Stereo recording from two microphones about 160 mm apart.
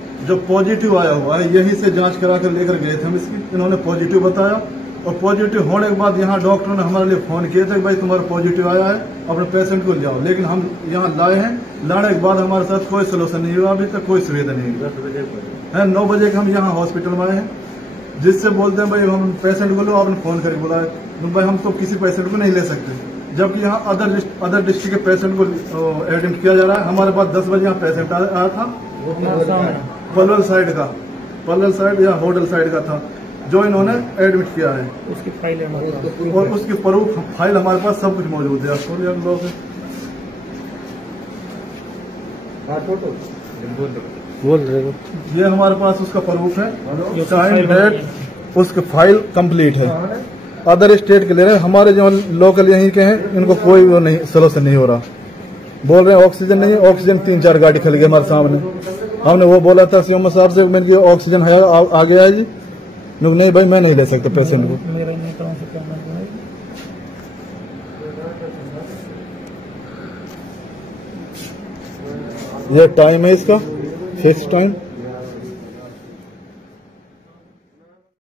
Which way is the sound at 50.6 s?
30° left (ahead or behind).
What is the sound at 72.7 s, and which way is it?
A man's voice, 40° left (ahead or behind).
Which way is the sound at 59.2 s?
30° left (ahead or behind).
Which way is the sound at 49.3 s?
40° left (ahead or behind).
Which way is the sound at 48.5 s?
15° left (ahead or behind).